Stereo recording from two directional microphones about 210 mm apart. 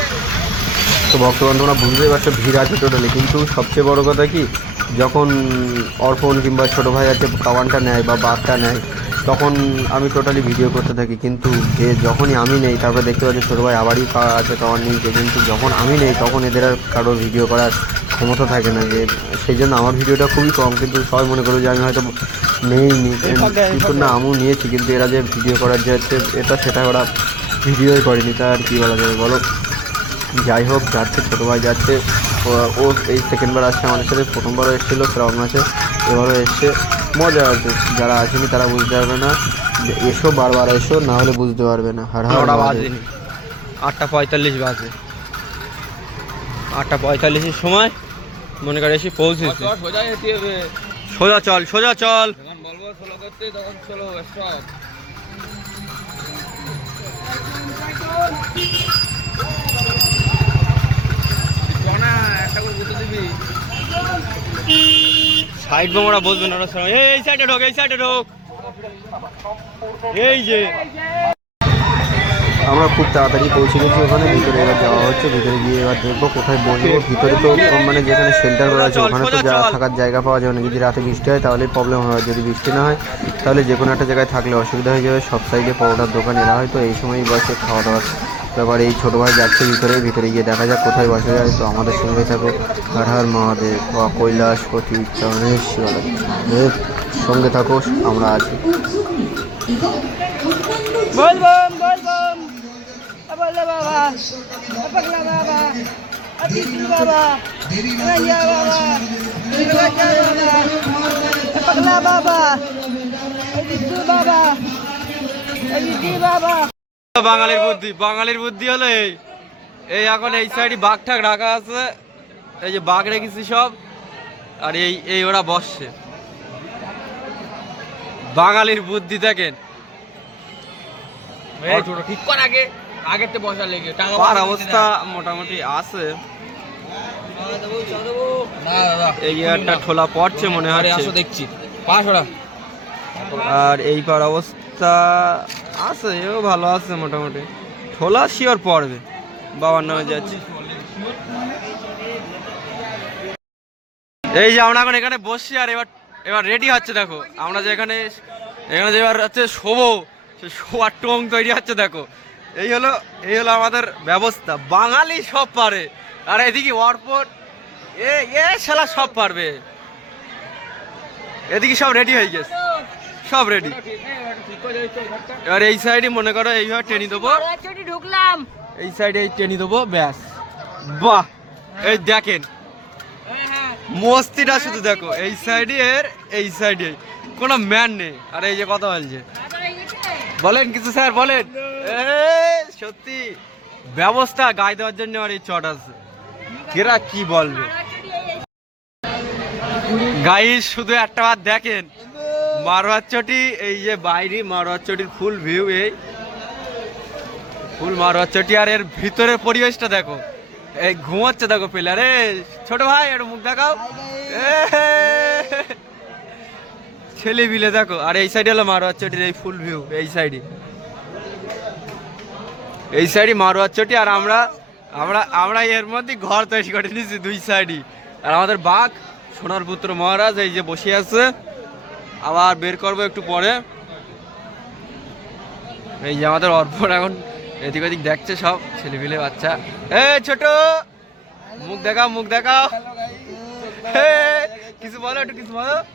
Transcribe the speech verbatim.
তো ভক্তগণ তোমরা বুঝতেই পারছো ভিড় আছে টোটালি, কিন্তু সবচেয়ে বড় কথা কি যখন অর্পণ কিংবা ছোটো ভাই আছে কাওয়ানটা নেয় বা বারটা নেয় তখন আমি টোটালি ভিডিও করতে থাকি, কিন্তু যে যখনই আমি নেই তারপরে দেখতে পাচ্ছি ছোটো ভাই আবারই আছে কাওয়ান নিয়েছে, কিন্তু যখন আমি নেই তখন এদের আর কারোর ভিডিও করার ক্ষমতা থাকে না, যে সেই জন্য আমার ভিডিওটা খুবই কম। কিন্তু সবাই মনে করো যে আমি হয়তো নেইনি, কিন্তু না আমিও নিয়েছি, কিন্তু এরা যে ভিডিও করার যে হচ্ছে এটা সেটা ওরা ভিডিওই করেনি, তা আর কী বলা যাবে বলো। যাই হোক যাচ্ছে ছোটো ভাই যাচ্ছে, ও এই সেকেন্ডবার আসছে আমাদের সাথে, প্রথমবারও এসেছিলো শ্রাবণ মাসে, এবারও এসছে, মজা আছে। যারা আসেনি তারা বুঝতে পারবে না, এসো বারবার এসো, না হলে বুঝতে পারবে না। আর আটটা পঁয়তাল্লিশ বাজে, আটটা পঁয়তাল্লিশের সময় মনে করে এসে পৌঁছেছি। সোজা চল সোজা চল, সাইড বোমারা বসবে না, এই সাইডে ঢোক, এই সাইডে ঢোক। এই যে আমরা খুব তাড়াতাড়ি পৌঁছে গেছি ওখানে, ভিতরে এবার যাওয়া হচ্ছে, ভিতরে গিয়ে এবার দেখবো কোথায় বসবো। ভিতরে তো মানে যেখানে শেল্টার করা আছে ওখানে তো থাকার জায়গা পাওয়া যাবে না, যদি রাতে বৃষ্টি হয় তাহলে প্রবলেম হয়, যদি বৃষ্টি না হয় তাহলে যে কোনো একটা জায়গায় থাকলে অসুবিধা হয়ে যাবে। সব সাইডে পরোটার দোকান এরা হয়তো এই সময়ই বসে খাওয়া দাওয়া। তারপর এই ছোটো ভাই যাচ্ছে ভিতরে, ভিতরে গিয়ে দেখা যাক কোথায় বসা যায়। তো আমাদের সঙ্গে থাকো হর হর মহাদেব বা কৈলাসপতি চরণেশ শিবালয়, সঙ্গে থাকো, আমরা আছি। বাঙালির বুদ্ধি, বাঙালির বুদ্ধি হলো এই এই এখন এই সাইডে বাঘ ঠাক রাখা আছে, এই যে বাঘ রেখেছি সব, আর এই এই ওরা বসছে। বাঙালির বুদ্ধি দেখেন, ঠিক কর আগে আগে তো বসা লেগে টাকার অবস্থা মোটামুটি আছে। এই একটা ঠোলা পড়ছে মনে হচ্ছে, দেখছি আর এই পার অবস্থা আছে, এও ভালো আছে মোটামুটি। ঠোলা শিওর পড়বে, বাবার নামে যাচ্ছে। এই যে আমরা এখন এখানে বসছি, আর এবার এবার রেডি হচ্ছে দেখো, আমরা যে এখানে এখানে যে এবার হচ্ছে শোবো, সে শোয়ার টং তৈরি হচ্ছে দেখো। এই হলো এই হলো আমাদের ব্যবস্থা, বাঙালি সব পারে। আর এদিকে অর্পণ এ এ শালা সব পারবে, এদিকে সব রেডি হয়ে গেছে, সব রেডি। এবার এই সাইডে মনে করো এইভাবে টেনে দেবো, ঢুকলাম এই সাইডে টেনে দেবো, ব্যাস। বাহ, এই দেখেন মস্তিটা শুধু দেখো, এই সাইডে এর এই সাইডে কোনো ম্যান নেই। আর এই যে কথা বলছে, বলেন কিছু স্যার বলেন। সত্যি ব্যবস্থা গায়ে দেওয়ার জন্য আর এই চট আছে, কেরা কি বলবে। গাইস শুধু একটা বার দেখেন মারোয়ার চটি, এই যে বাইরে মারোয়ার চটির ফুল ভিউ, এই ফুল মারোয়ার চটি। আর এর ভিতরের পরিবেশটা দেখো, এই ঘুমাচ্ছে দেখো পিলারে। ছোট ভাই একটু মুখ দেখাও, ছেলে বিলে দেখো। আর এই সাইডে হলো মারোয়ার চটির এই ফুল ভিউ, এই সাইডে এই সাইডে মারোয়ার চটি। আর আমরা আমরা আমরা এর মধ্যে ঘর তৈরি করে নিয়েছি দুই সাইডে। আর আমাদের বাঘ সোনার পুত্র মহারাজ এই যে বসে আছে, আবার বের করবো একটু পরে। এই যে আমাদের অর্পণ এখন এদিক ওদিক দেখছে সব ছেলেপিলে বাচ্চা। এ ছোট মুখ দেখাও, মুখ দেখাও, কিছু বলো একটু, কিছু বলো।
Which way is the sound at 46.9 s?
25° left (ahead or behind).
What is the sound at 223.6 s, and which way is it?
A man's voice, centre (ahead or behind).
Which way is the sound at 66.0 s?
30° left (ahead or behind).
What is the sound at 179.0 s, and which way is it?
A man's voice, 10° right (ahead or behind).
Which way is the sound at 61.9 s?
55° left (ahead or behind).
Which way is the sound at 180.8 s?
10° right (ahead or behind).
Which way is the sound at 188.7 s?
20° left (ahead or behind).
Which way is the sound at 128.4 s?
Centre (ahead or behind).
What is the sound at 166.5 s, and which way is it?
A man's voice, 5° right (ahead or behind).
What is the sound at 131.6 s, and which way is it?
A man's voice, 10° left (ahead or behind).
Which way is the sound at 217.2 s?
10° right (ahead or behind).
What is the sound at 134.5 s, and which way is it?
Speech, 15° left (ahead or behind).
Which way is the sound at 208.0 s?
10° right (ahead or behind).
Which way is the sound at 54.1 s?
60° left (ahead or behind).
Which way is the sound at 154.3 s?
5° left (ahead or behind).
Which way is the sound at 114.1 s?
30° right (ahead or behind).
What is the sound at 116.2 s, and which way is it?
A man's voice, 5° right (ahead or behind).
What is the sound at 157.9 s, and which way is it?
A man's voice, 10° right (ahead or behind).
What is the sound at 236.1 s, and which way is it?
A man's voice, 5° right (ahead or behind).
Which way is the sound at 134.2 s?
Centre (ahead or behind).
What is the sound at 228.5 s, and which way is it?
A man's voice, 15° right (ahead or behind).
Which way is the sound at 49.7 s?
60° left (ahead or behind).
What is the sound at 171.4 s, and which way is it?
A man's voice, 10° left (ahead or behind).